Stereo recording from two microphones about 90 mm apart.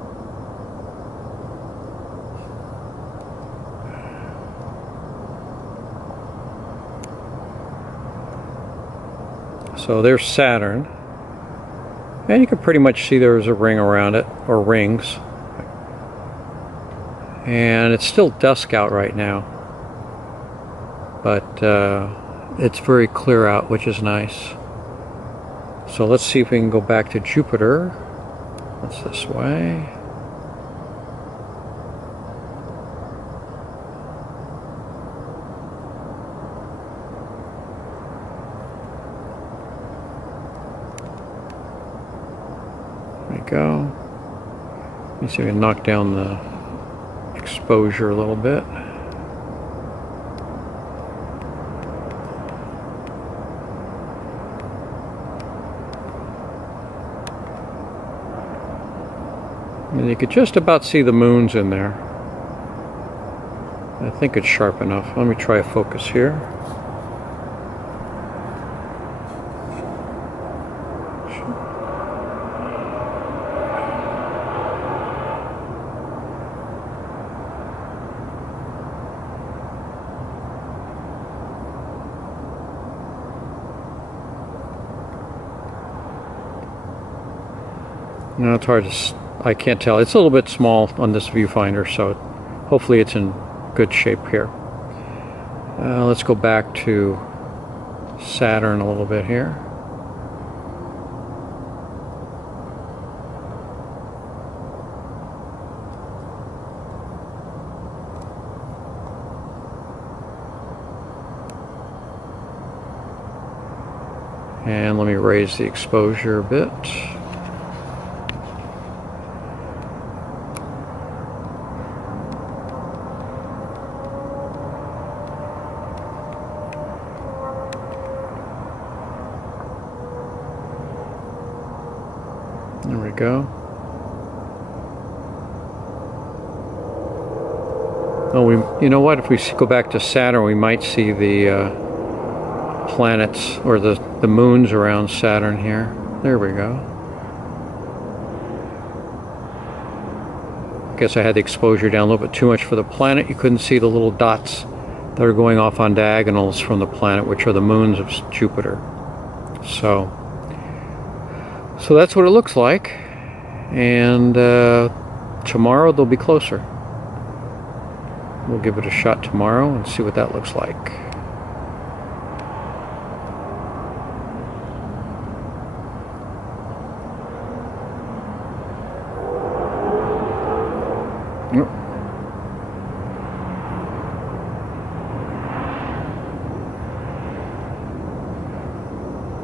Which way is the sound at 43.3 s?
5° right (ahead or behind).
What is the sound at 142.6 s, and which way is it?
Vehicle, 15° right (ahead or behind).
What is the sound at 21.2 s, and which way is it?
Speech, 5° right (ahead or behind).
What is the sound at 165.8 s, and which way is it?
Speech, 5° right (ahead or behind).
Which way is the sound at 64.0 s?
5° right (ahead or behind).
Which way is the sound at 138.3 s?
15° right (ahead or behind).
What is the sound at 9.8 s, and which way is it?
Speech, 5° right (ahead or behind).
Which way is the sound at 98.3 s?
5° right (ahead or behind).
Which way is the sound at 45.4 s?
5° right (ahead or behind).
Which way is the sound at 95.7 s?
10° right (ahead or behind).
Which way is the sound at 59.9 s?
Centre (ahead or behind).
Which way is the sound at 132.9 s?
10° right (ahead or behind).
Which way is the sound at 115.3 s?
Centre (ahead or behind).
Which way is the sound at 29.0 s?
Centre (ahead or behind).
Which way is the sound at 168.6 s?
5° right (ahead or behind).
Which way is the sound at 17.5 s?
5° right (ahead or behind).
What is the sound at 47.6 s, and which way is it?
Speech, 5° right (ahead or behind).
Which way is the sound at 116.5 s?
Centre (ahead or behind).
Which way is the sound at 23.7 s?
5° right (ahead or behind).